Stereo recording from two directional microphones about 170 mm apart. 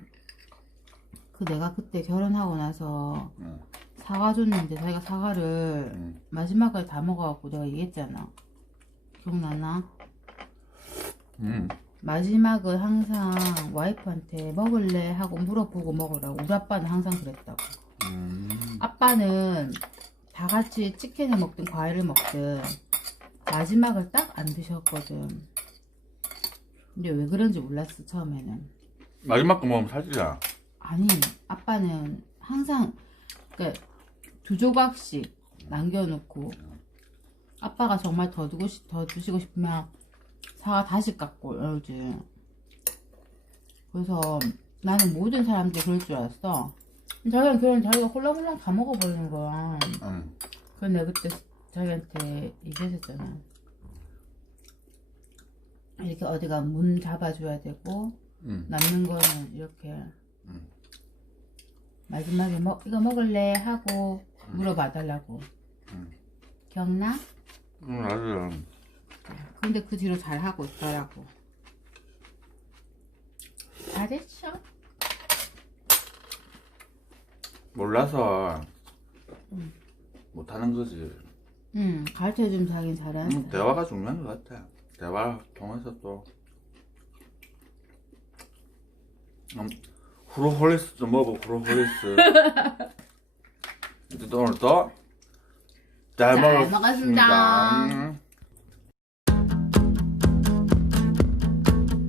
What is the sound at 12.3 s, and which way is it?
Speech, 40° left (ahead or behind).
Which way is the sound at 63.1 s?
50° left (ahead or behind).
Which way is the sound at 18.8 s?
40° left (ahead or behind).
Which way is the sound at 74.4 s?
50° left (ahead or behind).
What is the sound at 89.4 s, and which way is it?
Speech, centre (ahead or behind).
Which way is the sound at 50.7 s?
50° left (ahead or behind).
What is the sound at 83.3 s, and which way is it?
Speech, 5° left (ahead or behind).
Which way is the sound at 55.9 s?
50° left (ahead or behind).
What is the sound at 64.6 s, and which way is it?
Speech, 50° left (ahead or behind).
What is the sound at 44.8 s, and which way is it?
Speech, 40° left (ahead or behind).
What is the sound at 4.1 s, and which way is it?
Speech, 40° left (ahead or behind).